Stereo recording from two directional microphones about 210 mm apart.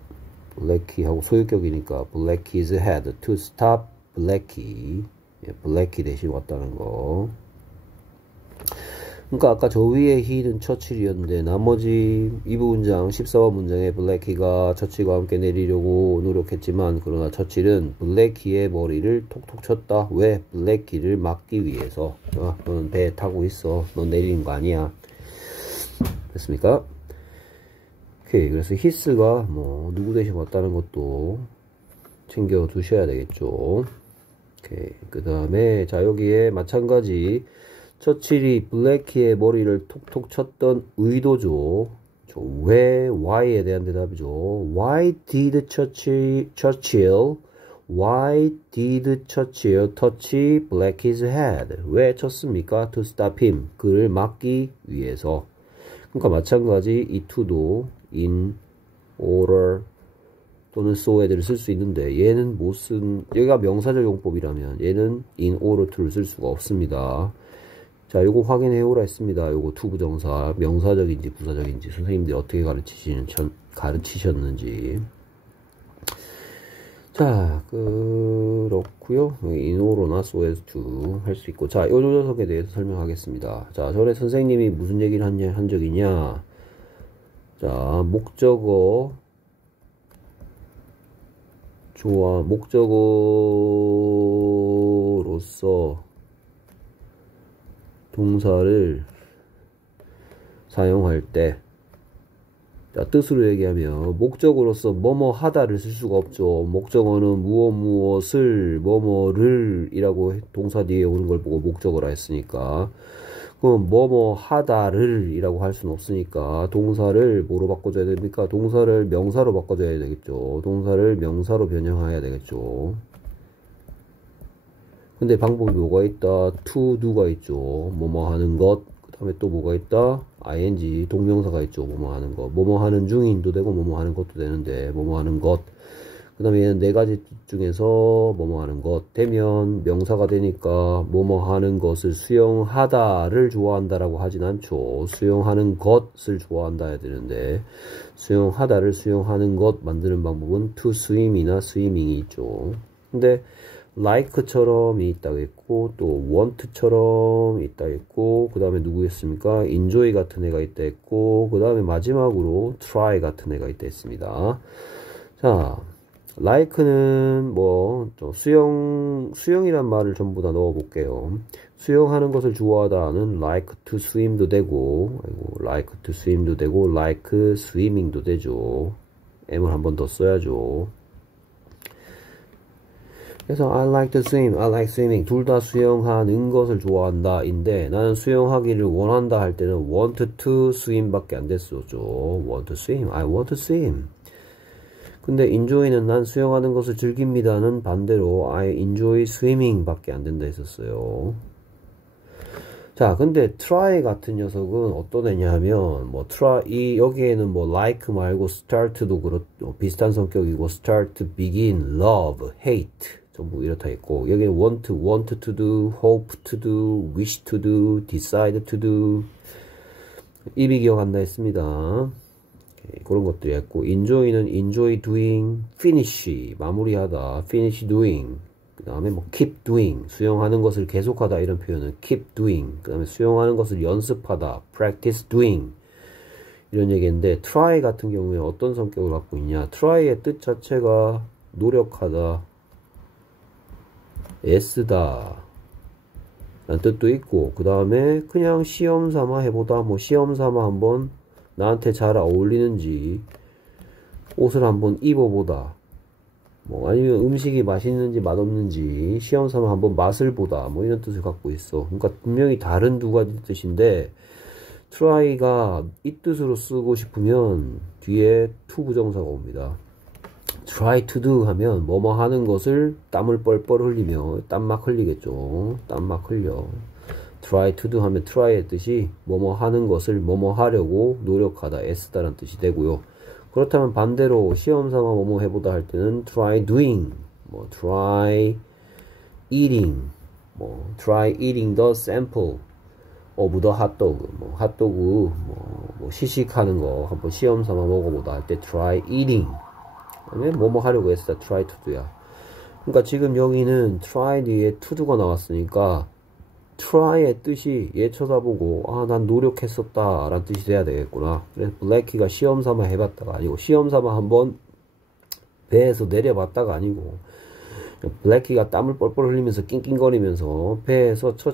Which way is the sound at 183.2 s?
25° right (ahead or behind).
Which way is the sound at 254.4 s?
25° right (ahead or behind).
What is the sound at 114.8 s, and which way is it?
Speech, 20° right (ahead or behind).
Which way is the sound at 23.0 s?
15° right (ahead or behind).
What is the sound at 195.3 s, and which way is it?
Speech, 25° right (ahead or behind).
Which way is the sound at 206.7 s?
25° right (ahead or behind).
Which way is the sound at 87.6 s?
25° right (ahead or behind).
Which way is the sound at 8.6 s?
20° right (ahead or behind).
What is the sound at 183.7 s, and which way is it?
Speech, 20° right (ahead or behind).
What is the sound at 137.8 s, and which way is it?
Speech, 20° right (ahead or behind).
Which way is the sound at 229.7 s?
25° right (ahead or behind).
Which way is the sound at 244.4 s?
25° right (ahead or behind).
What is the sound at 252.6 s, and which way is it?
Speech, 25° right (ahead or behind).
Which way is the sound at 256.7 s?
25° right (ahead or behind).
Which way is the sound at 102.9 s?
20° right (ahead or behind).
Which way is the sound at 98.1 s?
20° right (ahead or behind).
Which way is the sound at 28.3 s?
20° right (ahead or behind).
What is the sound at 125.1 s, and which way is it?
Speech, 20° right (ahead or behind).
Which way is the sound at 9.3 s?
20° right (ahead or behind).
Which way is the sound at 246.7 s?
25° right (ahead or behind).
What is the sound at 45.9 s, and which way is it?
Speech, 20° right (ahead or behind).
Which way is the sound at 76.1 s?
25° right (ahead or behind).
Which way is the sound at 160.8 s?
25° right (ahead or behind).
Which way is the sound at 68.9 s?
20° right (ahead or behind).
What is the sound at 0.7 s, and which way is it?
Speech, 20° right (ahead or behind).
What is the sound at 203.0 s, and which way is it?
Speech, 25° right (ahead or behind).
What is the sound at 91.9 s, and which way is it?
Speech, 25° right (ahead or behind).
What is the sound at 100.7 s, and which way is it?
Speech, 20° right (ahead or behind).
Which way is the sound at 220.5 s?
25° right (ahead or behind).